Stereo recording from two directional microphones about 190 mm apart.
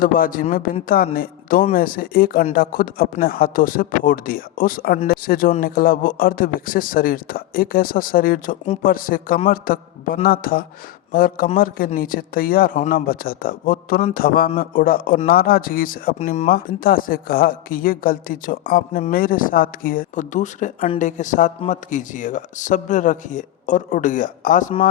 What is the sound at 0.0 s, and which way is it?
A man's voice, 50° left (ahead or behind).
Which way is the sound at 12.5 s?
50° left (ahead or behind).